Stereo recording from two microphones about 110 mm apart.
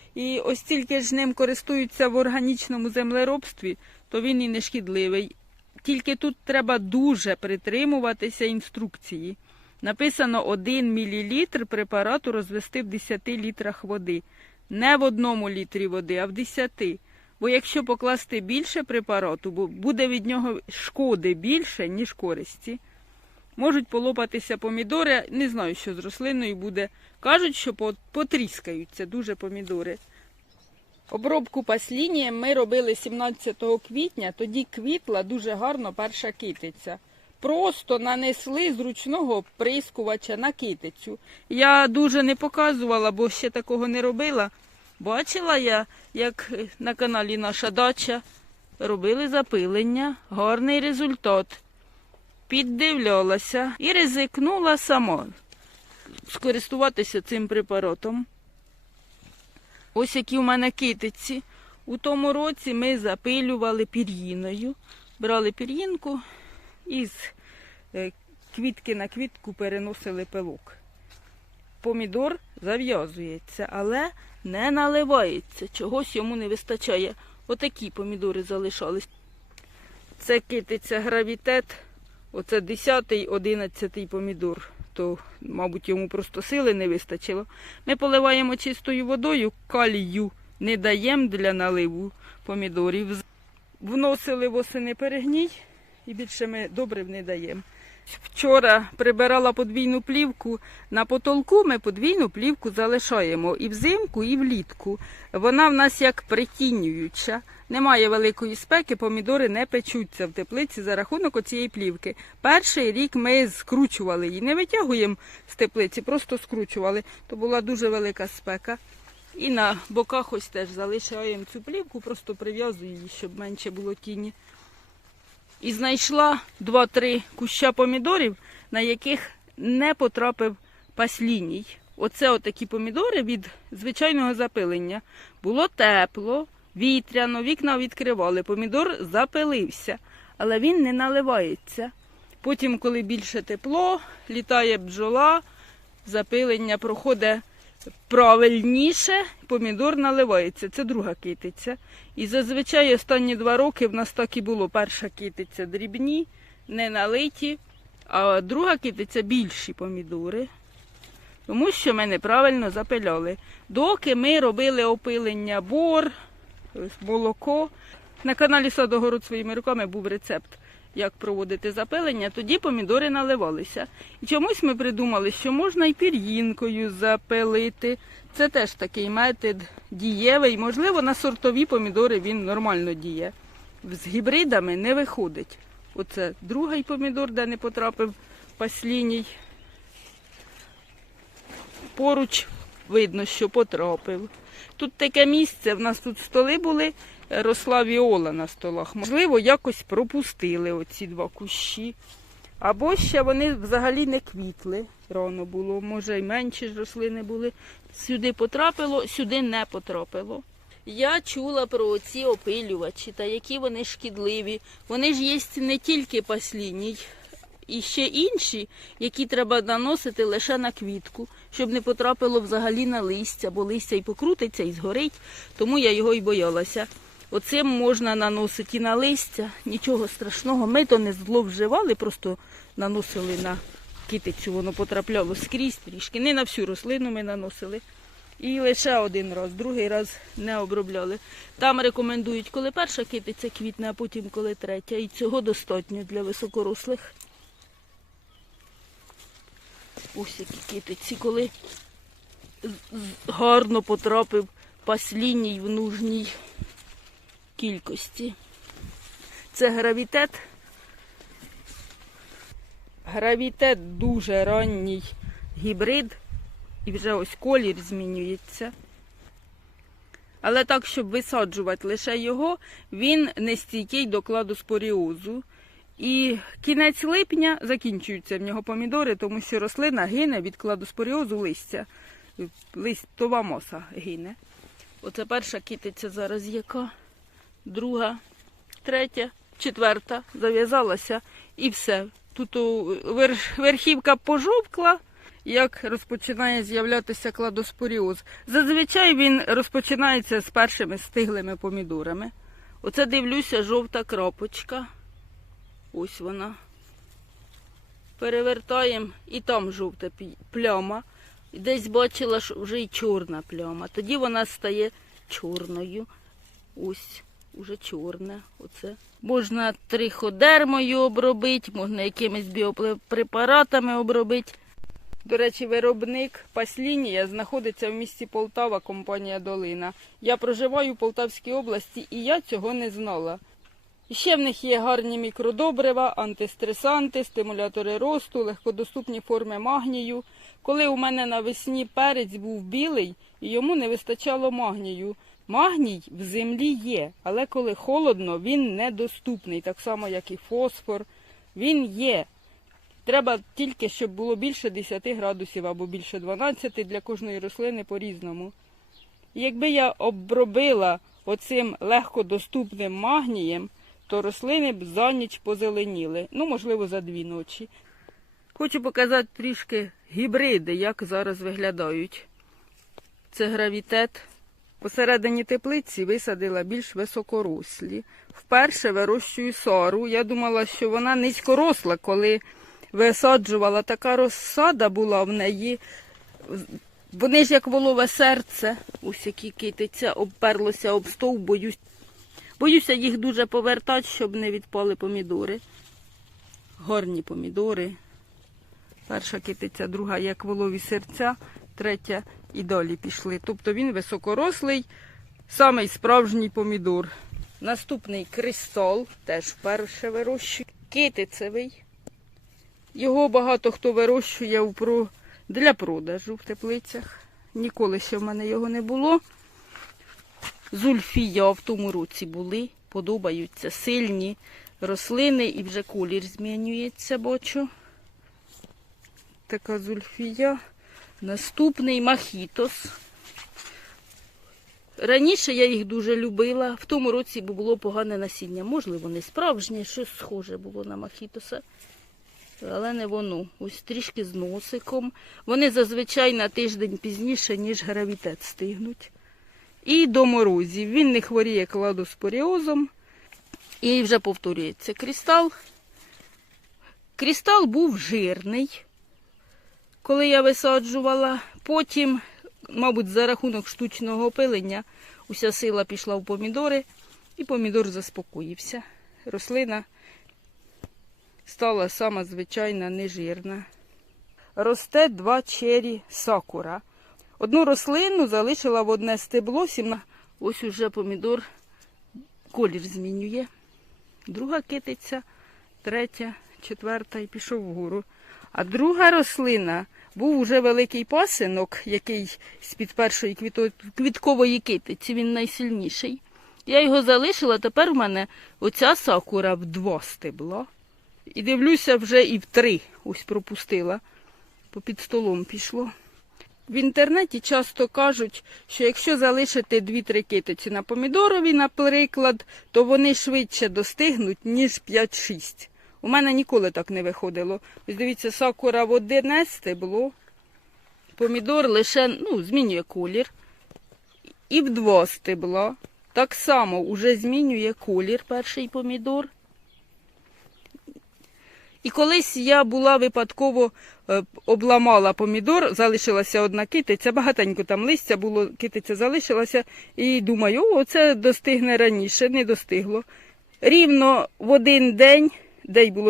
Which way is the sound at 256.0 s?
40° right (ahead or behind).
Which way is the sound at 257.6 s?
60° right (ahead or behind).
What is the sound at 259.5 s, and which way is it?
Speech, 25° right (ahead or behind).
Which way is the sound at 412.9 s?
5° left (ahead or behind).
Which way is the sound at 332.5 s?
40° right (ahead or behind).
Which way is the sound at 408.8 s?
5° right (ahead or behind).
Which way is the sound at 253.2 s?
15° right (ahead or behind).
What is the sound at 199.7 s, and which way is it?
Speech, 15° right (ahead or behind).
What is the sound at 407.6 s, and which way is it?
Speech, 10° right (ahead or behind).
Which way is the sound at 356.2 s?
50° right (ahead or behind).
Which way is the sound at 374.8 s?
20° right (ahead or behind).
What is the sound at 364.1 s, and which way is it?
Speech, 80° right.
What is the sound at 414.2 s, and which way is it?
Speech, 20° right (ahead or behind).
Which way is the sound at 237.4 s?
5° right (ahead or behind).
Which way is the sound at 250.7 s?
Centre (ahead or behind).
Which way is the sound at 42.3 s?
Centre (ahead or behind).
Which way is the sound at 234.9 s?
Centre (ahead or behind).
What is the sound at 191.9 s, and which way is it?
Speech, 10° left (ahead or behind).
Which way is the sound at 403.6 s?
10° right (ahead or behind).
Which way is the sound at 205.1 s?
20° right (ahead or behind).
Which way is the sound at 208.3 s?
Centre (ahead or behind).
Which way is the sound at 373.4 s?
5° right (ahead or behind).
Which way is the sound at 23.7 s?
15° right (ahead or behind).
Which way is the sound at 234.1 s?
10° right (ahead or behind).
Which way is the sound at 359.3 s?
75° right (ahead or behind).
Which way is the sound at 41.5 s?
15° right (ahead or behind).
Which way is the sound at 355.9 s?
60° right (ahead or behind).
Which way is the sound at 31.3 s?
35° right (ahead or behind).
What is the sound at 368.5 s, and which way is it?
Speech, 20° right (ahead or behind).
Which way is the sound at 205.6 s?
5° right (ahead or behind).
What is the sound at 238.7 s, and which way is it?
Speech, 25° right (ahead or behind).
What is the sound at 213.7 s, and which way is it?
Speech, 10° left (ahead or behind).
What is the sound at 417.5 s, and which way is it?
Speech, 25° right (ahead or behind).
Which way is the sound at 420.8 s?
5° right (ahead or behind).